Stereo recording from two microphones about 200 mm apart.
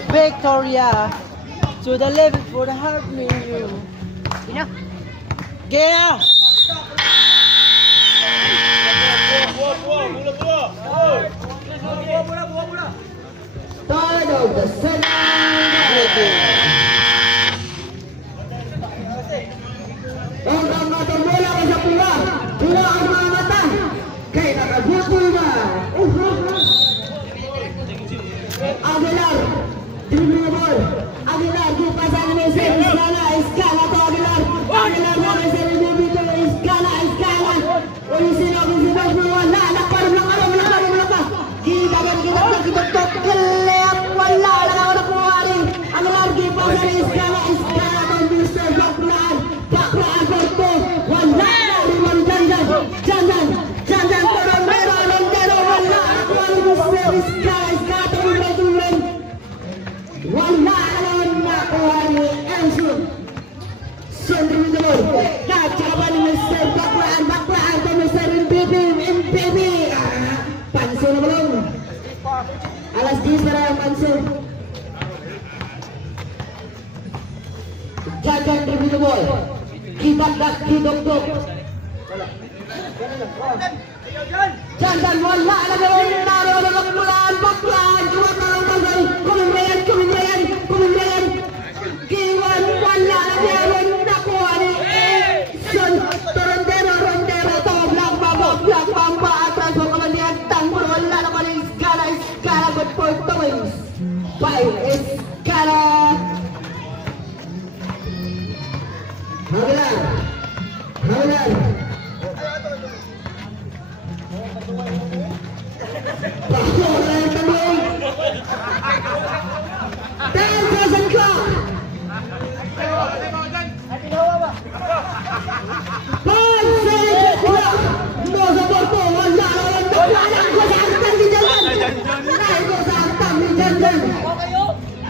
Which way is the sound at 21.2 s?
55° right (ahead or behind).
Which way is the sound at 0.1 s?
25° left (ahead or behind).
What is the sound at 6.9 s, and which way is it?
Buzzer, 5° right (ahead or behind).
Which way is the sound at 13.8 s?
25° right (ahead or behind).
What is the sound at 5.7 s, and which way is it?
Speech, 30° left (ahead or behind).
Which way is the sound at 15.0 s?
5° right (ahead or behind).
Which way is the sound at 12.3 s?
15° right (ahead or behind).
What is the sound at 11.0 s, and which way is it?
Speech, 25° right (ahead or behind).